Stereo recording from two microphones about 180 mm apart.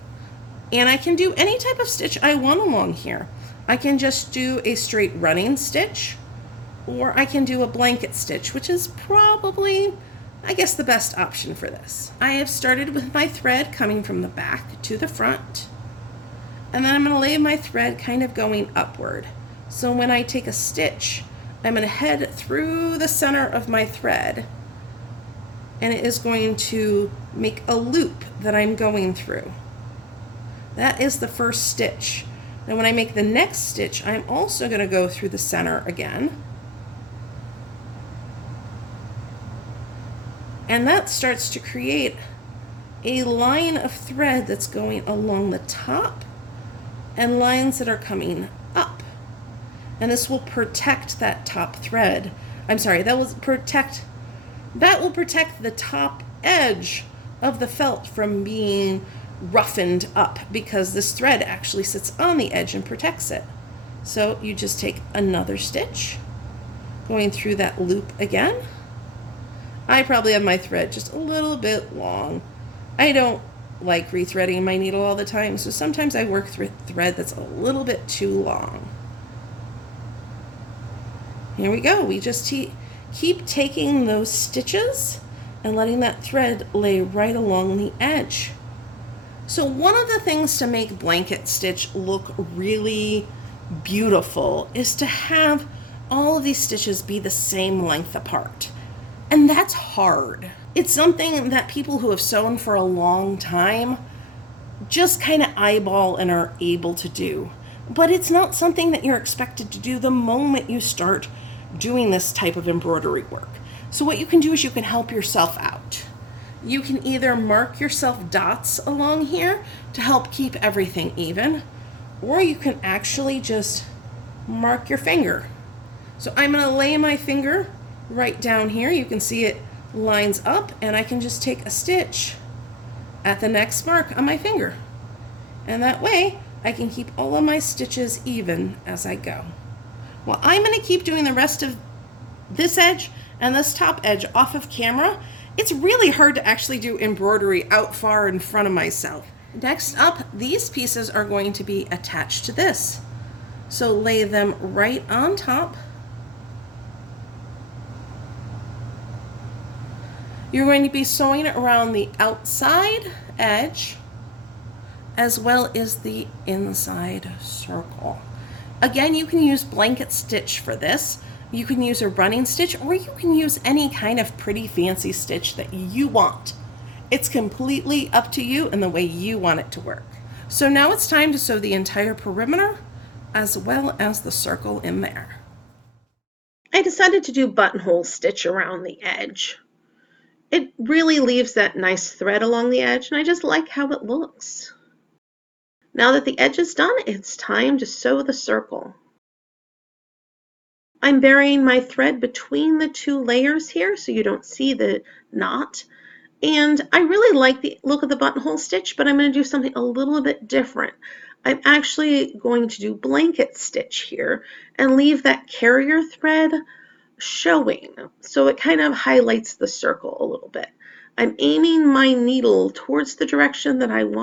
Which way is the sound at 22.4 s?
60° left (ahead or behind).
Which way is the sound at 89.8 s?
55° left (ahead or behind).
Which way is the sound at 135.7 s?
55° left (ahead or behind).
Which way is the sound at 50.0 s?
50° left (ahead or behind).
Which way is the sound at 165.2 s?
65° left (ahead or behind).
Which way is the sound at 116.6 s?
65° left (ahead or behind).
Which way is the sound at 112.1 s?
40° left (ahead or behind).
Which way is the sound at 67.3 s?
50° left (ahead or behind).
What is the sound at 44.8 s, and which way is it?
A woman's voice, 55° left (ahead or behind).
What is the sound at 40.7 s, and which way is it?
Speech, 55° left (ahead or behind).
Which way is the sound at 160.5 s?
60° left (ahead or behind).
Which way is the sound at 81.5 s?
55° left (ahead or behind).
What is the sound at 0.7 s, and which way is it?
A woman's voice, 60° left (ahead or behind).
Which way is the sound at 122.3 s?
50° left (ahead or behind).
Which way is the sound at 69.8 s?
55° left (ahead or behind).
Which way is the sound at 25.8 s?
55° left (ahead or behind).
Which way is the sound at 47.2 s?
50° left (ahead or behind).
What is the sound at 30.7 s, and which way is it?
Speech, 55° left (ahead or behind).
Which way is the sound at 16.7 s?
60° left (ahead or behind).